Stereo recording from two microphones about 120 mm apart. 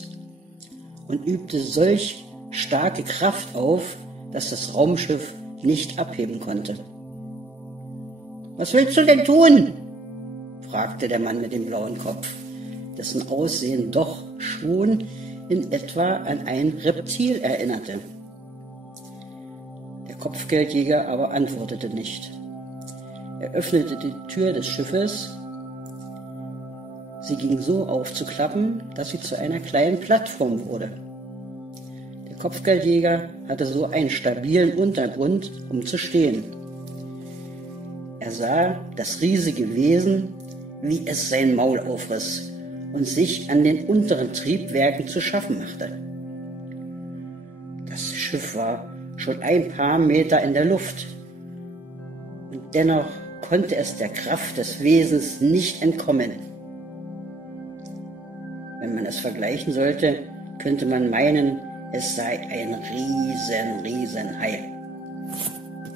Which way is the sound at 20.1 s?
90° right.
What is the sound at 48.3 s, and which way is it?
Speech, 90° right.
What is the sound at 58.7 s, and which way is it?
Speech, 90° right.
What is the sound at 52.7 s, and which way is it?
Speech, 90° right.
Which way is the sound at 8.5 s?
85° right.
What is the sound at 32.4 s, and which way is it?
Speech, 80° right.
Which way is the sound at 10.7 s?
90° right.